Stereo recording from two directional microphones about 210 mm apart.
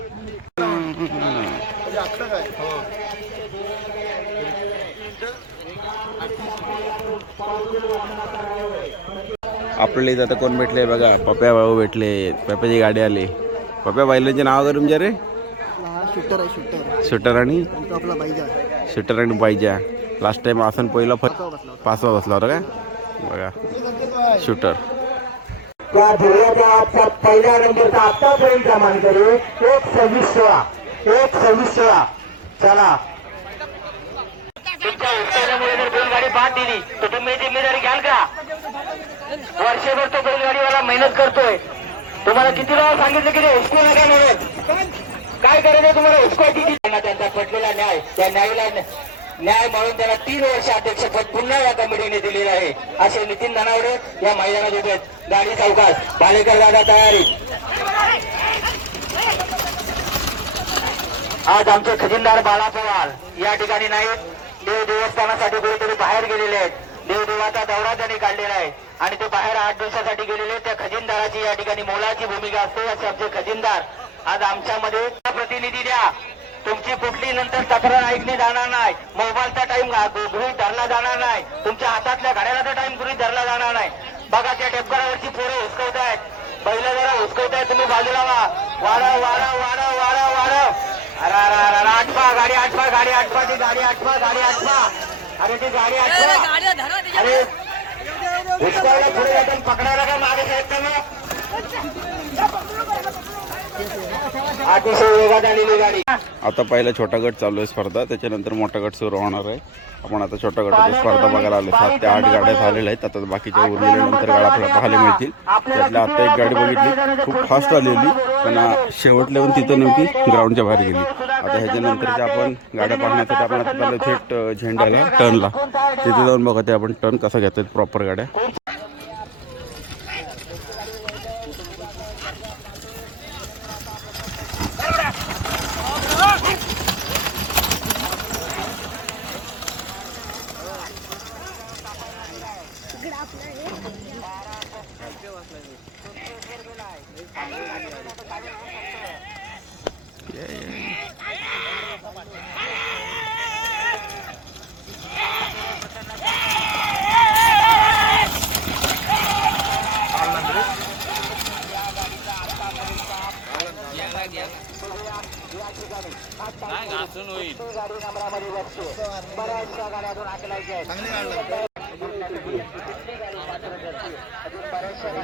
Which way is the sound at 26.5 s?
35° left (ahead or behind).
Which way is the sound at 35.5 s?
Centre (ahead or behind).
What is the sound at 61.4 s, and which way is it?
Speech, 20° left (ahead or behind).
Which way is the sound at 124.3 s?
10° left (ahead or behind).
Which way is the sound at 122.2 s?
15° left (ahead or behind).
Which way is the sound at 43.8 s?
45° left (ahead or behind).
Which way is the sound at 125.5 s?
20° left (ahead or behind).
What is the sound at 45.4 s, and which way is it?
Speech, 50° left (ahead or behind).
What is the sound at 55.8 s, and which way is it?
Speech, 50° left (ahead or behind).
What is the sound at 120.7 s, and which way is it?
A man's voice, 40° left (ahead or behind).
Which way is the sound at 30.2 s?
15° left (ahead or behind).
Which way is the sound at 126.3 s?
15° right (ahead or behind).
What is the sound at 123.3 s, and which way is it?
Speech, 10° right (ahead or behind).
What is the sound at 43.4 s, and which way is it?
Speech, 40° left (ahead or behind).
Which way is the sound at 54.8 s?
35° left (ahead or behind).